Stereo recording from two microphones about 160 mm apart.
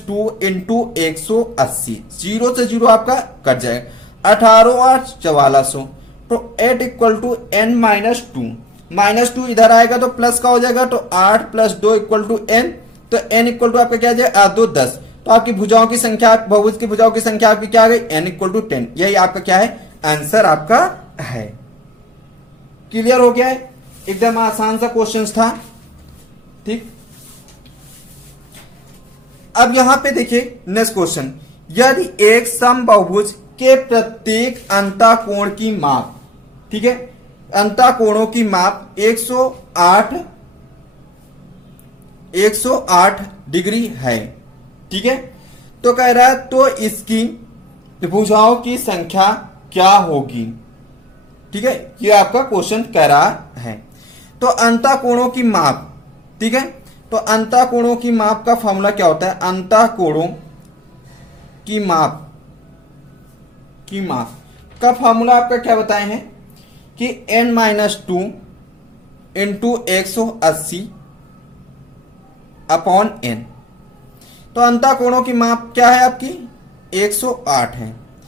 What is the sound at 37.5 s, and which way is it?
Speech, 25° left (ahead or behind).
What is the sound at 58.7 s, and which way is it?
Speech, 25° left (ahead or behind).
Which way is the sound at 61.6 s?
25° left (ahead or behind).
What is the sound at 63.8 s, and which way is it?
A woman's voice, 40° left (ahead or behind).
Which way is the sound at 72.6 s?
25° left (ahead or behind).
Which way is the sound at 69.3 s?
25° left (ahead or behind).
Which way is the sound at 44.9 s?
35° left (ahead or behind).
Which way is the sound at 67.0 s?
30° left (ahead or behind).